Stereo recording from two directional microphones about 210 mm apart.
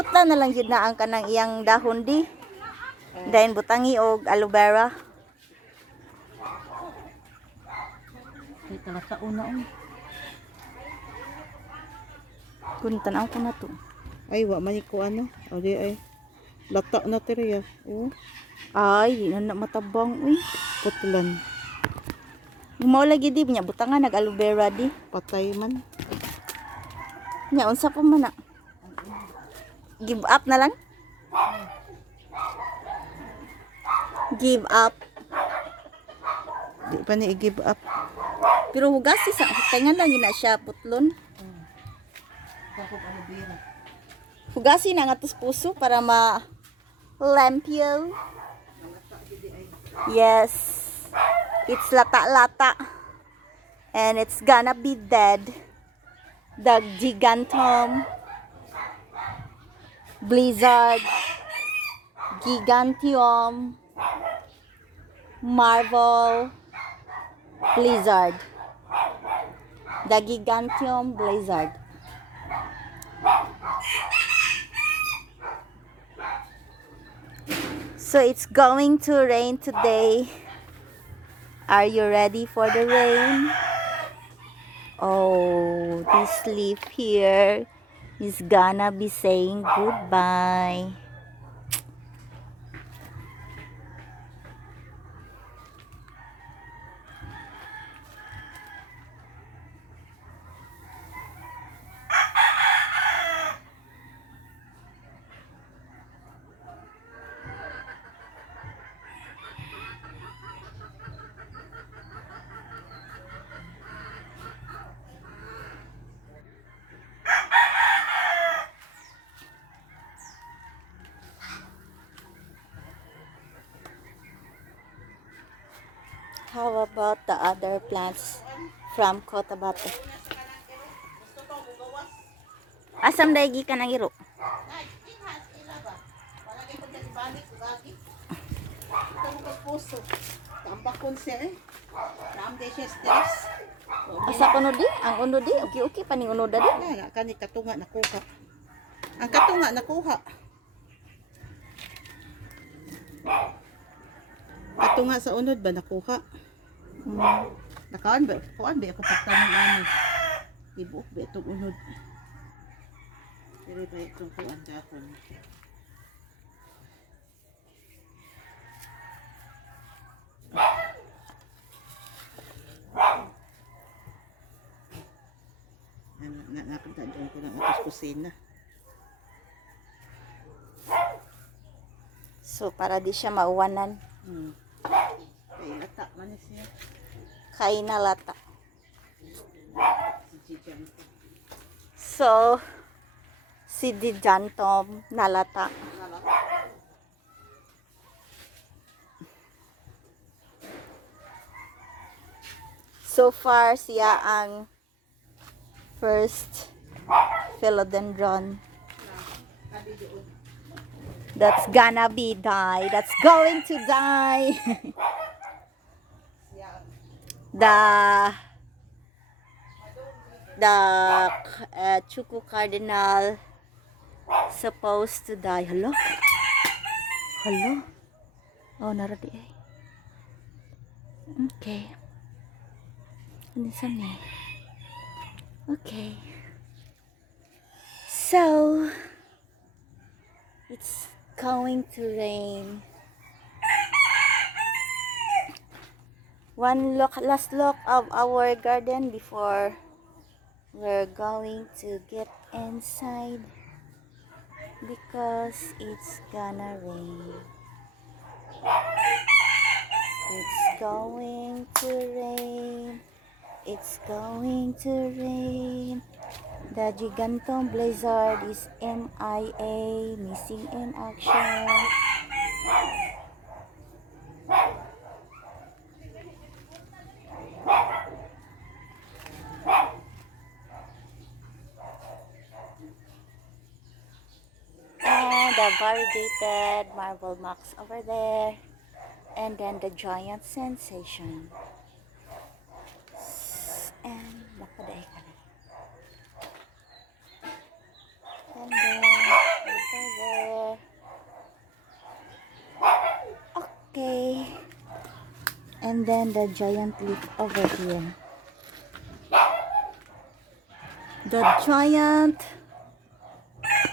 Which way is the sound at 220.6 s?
20° right (ahead or behind).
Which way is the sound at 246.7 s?
10° right (ahead or behind).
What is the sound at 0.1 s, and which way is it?
Speech, 15° right (ahead or behind).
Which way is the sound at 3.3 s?
5° right (ahead or behind).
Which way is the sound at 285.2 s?
5° right (ahead or behind).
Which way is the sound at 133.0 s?
10° right (ahead or behind).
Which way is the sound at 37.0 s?
55° right (ahead or behind).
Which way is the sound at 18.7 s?
5° right (ahead or behind).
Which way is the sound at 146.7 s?
45° right (ahead or behind).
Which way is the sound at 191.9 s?
Centre (ahead or behind).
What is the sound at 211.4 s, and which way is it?
Speech, 10° right (ahead or behind).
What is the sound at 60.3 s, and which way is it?
A woman's voice, 20° right (ahead or behind).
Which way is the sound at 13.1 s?
Centre (ahead or behind).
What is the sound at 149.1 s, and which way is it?
Speech, 50° right (ahead or behind).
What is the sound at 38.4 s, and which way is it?
Speech, 20° right (ahead or behind).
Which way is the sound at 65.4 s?
20° right (ahead or behind).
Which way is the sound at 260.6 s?
10° right (ahead or behind).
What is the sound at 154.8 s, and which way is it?
Speech, 40° right (ahead or behind).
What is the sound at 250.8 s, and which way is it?
Speech, 5° right (ahead or behind).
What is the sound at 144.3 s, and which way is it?
Speech, 30° right (ahead or behind).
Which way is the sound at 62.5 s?
20° right (ahead or behind).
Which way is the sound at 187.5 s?
20° right (ahead or behind).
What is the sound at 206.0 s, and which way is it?
Speech, 25° right (ahead or behind).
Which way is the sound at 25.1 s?
30° left (ahead or behind).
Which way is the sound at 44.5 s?
20° right (ahead or behind).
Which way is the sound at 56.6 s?
5° right (ahead or behind).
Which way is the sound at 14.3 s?
35° left (ahead or behind).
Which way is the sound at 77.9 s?
15° right (ahead or behind).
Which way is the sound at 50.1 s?
10° right (ahead or behind).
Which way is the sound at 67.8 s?
20° right (ahead or behind).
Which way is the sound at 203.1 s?
20° right (ahead or behind).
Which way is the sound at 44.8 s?
25° right (ahead or behind).